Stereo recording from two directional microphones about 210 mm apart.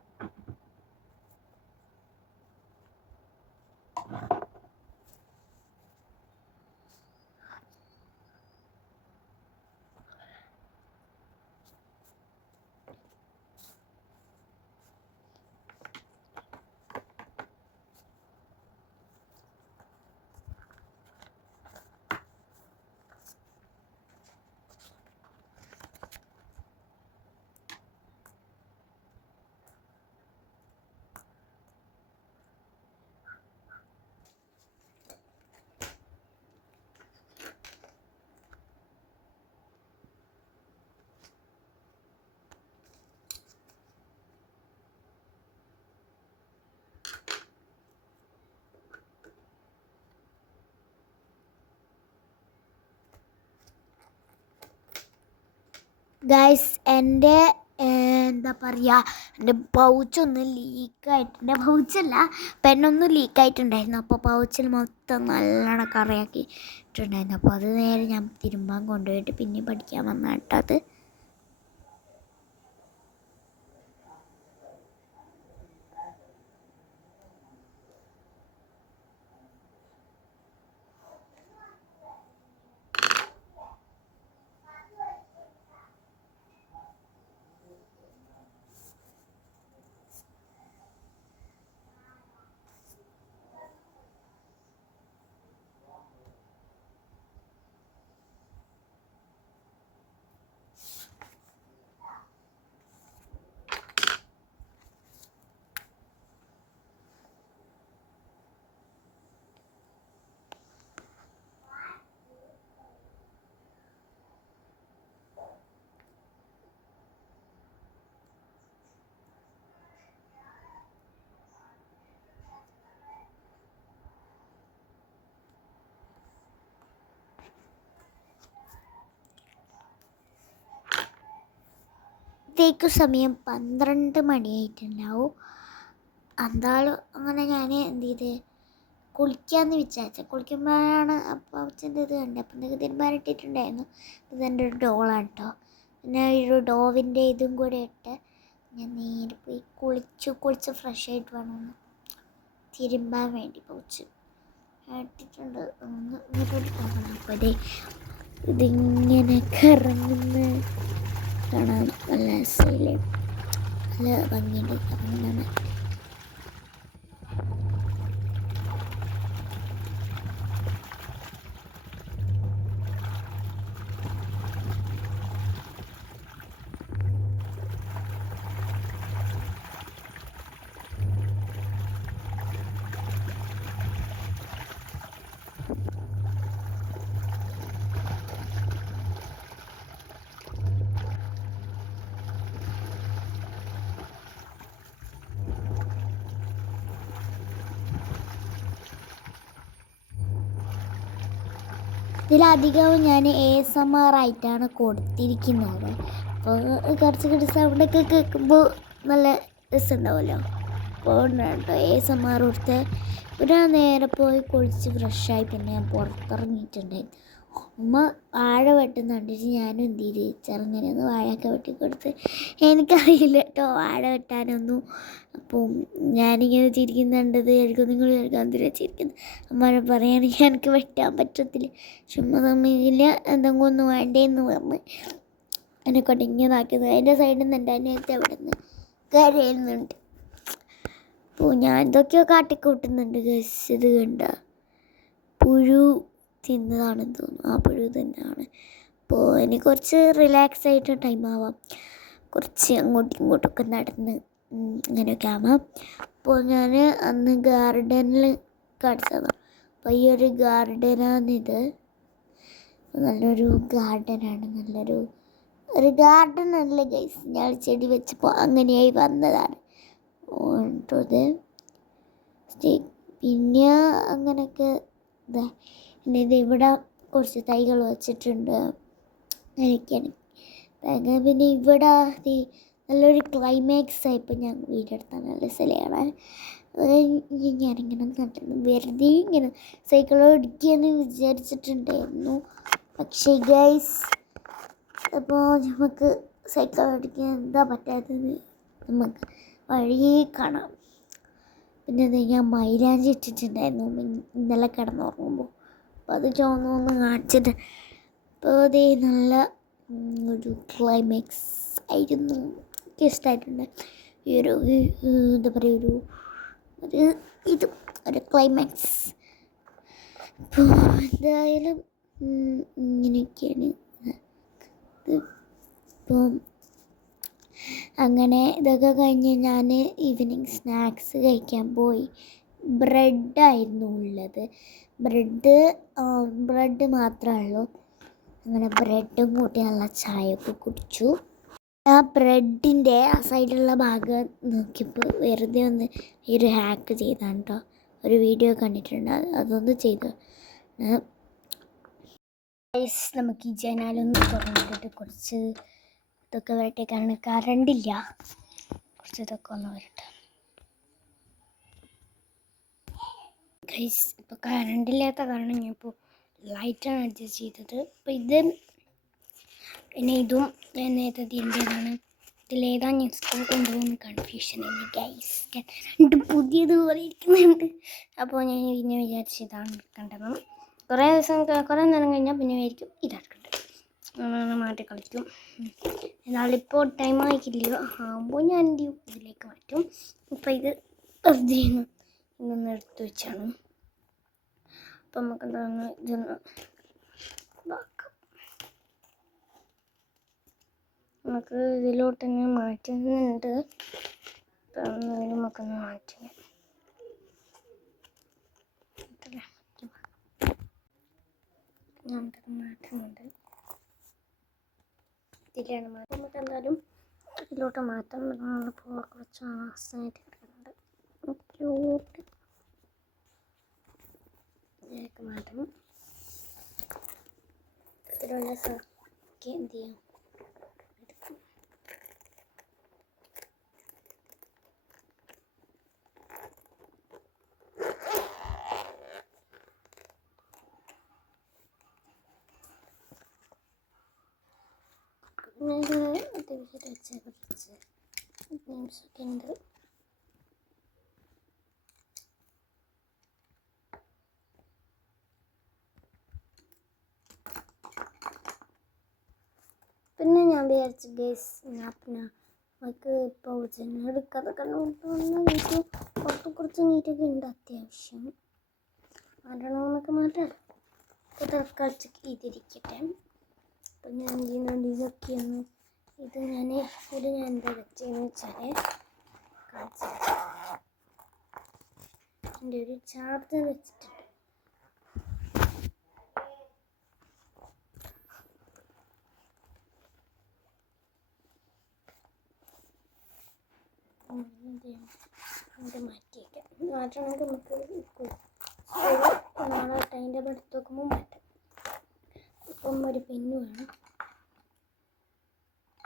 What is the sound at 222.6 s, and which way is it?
Speech, 55° left (ahead or behind).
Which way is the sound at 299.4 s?
30° left (ahead or behind).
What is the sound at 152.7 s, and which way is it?
A child's voice, 35° left (ahead or behind).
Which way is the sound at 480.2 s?
5° left (ahead or behind).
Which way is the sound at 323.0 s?
50° left (ahead or behind).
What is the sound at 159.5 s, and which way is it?
Speech, 50° left (ahead or behind).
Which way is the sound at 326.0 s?
45° left (ahead or behind).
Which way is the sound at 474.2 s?
30° left (ahead or behind).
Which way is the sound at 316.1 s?
55° left (ahead or behind).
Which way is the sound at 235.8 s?
50° left (ahead or behind).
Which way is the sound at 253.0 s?
50° left (ahead or behind).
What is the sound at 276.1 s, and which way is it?
A woman's voice, 35° left (ahead or behind).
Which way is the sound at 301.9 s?
40° left (ahead or behind).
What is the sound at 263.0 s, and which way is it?
A woman's voice, 45° left (ahead or behind).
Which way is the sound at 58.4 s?
40° left (ahead or behind).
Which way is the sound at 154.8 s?
30° left (ahead or behind).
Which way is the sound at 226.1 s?
50° left (ahead or behind).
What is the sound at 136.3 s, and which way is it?
A child's voice, 45° left (ahead or behind).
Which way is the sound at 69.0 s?
40° left (ahead or behind).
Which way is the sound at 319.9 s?
55° left (ahead or behind).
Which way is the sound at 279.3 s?
35° left (ahead or behind).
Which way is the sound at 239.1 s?
40° left (ahead or behind).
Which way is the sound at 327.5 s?
50° left (ahead or behind).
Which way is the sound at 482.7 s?
25° left (ahead or behind).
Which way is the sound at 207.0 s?
40° left (ahead or behind).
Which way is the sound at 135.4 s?
35° left (ahead or behind).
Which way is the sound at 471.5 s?
30° left (ahead or behind).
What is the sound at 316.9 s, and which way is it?
A woman's voice, 50° left (ahead or behind).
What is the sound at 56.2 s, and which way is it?
Child singing, 50° left (ahead or behind).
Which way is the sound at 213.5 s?
60° left (ahead or behind).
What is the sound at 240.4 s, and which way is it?
Speech, 50° left (ahead or behind).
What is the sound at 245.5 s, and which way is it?
Speech, 50° left (ahead or behind).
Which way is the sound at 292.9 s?
35° left (ahead or behind).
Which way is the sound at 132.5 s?
45° left (ahead or behind).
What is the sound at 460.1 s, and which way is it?
A child's voice, 15° left (ahead or behind).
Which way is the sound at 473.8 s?
25° left (ahead or behind).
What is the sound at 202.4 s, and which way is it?
Speech, 50° left (ahead or behind).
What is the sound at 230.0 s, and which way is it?
Speech, 55° left (ahead or behind).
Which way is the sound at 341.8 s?
55° left (ahead or behind).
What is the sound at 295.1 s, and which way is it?
A woman's voice, 30° left (ahead or behind).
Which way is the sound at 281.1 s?
40° left (ahead or behind).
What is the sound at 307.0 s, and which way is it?
Speech, 50° left (ahead or behind).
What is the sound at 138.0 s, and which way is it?
A child's voice, 45° left (ahead or behind).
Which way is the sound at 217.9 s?
45° left (ahead or behind).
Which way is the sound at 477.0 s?
25° left (ahead or behind).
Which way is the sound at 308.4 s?
50° left (ahead or behind).